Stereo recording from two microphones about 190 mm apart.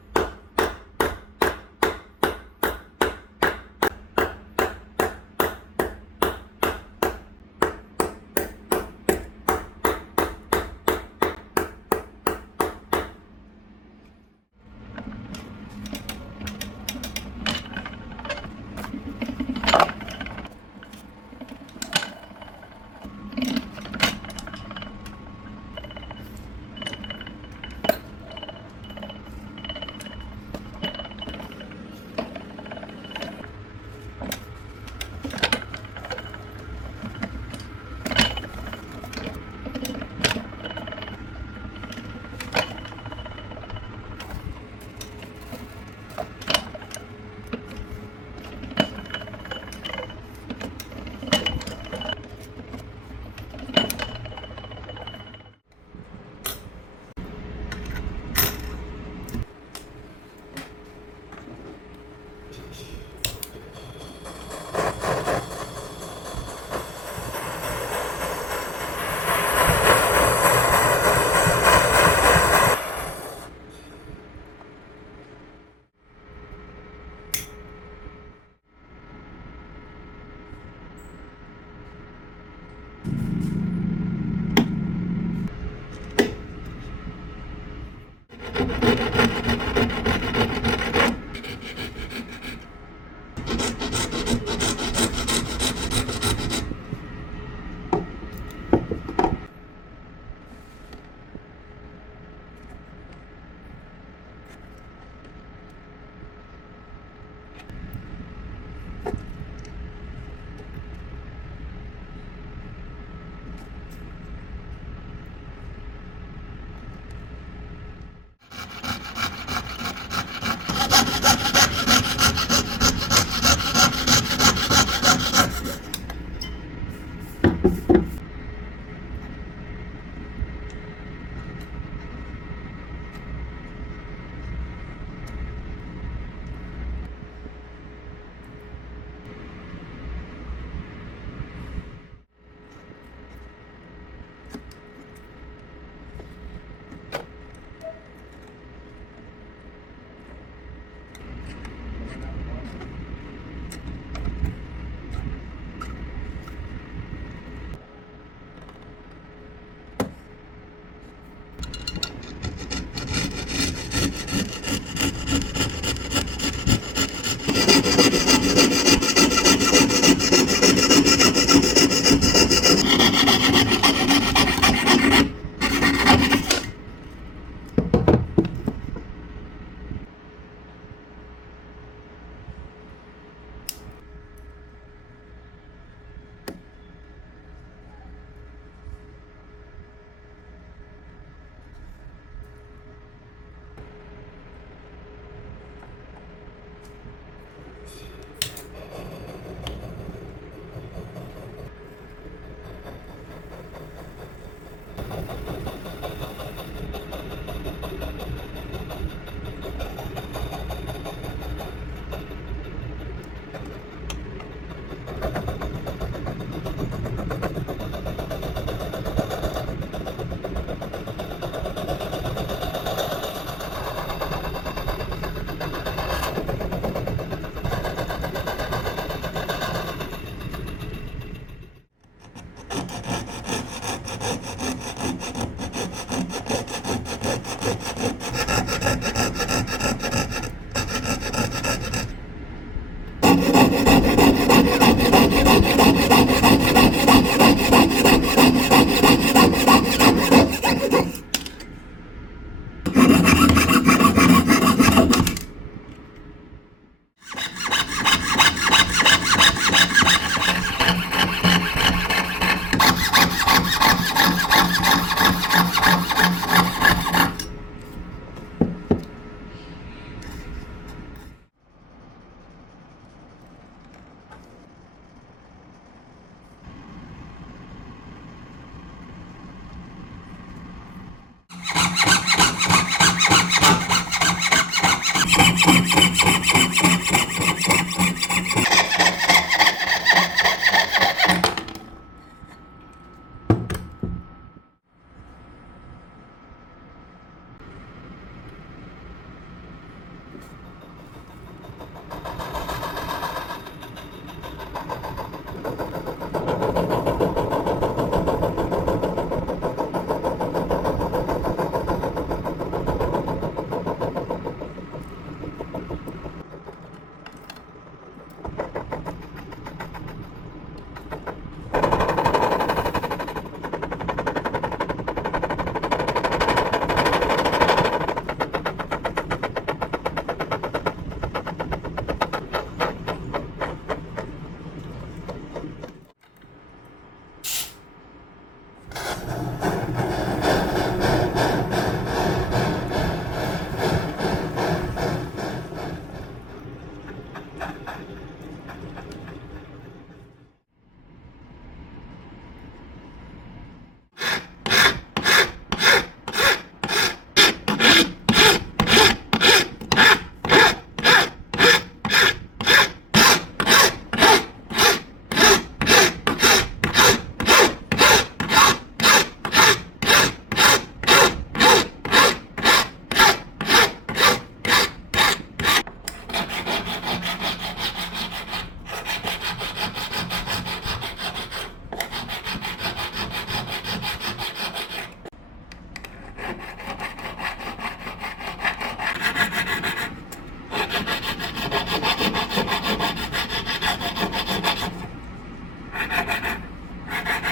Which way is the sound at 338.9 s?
Centre (ahead or behind).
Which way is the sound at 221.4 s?
Centre (ahead or behind).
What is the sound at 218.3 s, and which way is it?
Vehicle, centre (ahead or behind).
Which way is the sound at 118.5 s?
20° right (ahead or behind).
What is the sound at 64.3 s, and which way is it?
Vehicle, centre (ahead or behind).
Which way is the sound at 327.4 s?
10° left (ahead or behind).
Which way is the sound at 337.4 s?
Centre (ahead or behind).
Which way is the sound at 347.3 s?
Centre (ahead or behind).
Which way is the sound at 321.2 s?
5° left (ahead or behind).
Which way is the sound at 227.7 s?
Centre (ahead or behind).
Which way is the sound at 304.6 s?
Centre (ahead or behind).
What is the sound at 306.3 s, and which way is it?
Vehicle, 5° left (ahead or behind).